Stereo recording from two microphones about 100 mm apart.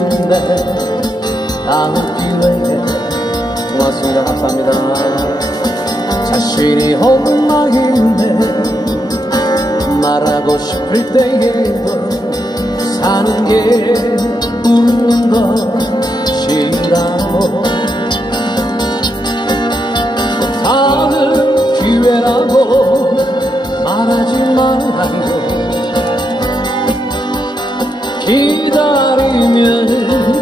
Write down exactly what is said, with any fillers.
당길에 고맙습니다. 감사합니다. 자신이 없는 마음에 말하고 싶을 때에도 사는 게 웃는 것이라고 못하는 기회라고 말하지 말아요. 기다리면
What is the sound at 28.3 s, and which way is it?
Music, 50° left (ahead or behind).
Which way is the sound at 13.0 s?
40° left (ahead or behind).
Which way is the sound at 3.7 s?
45° left (ahead or behind).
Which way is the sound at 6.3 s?
40° left (ahead or behind).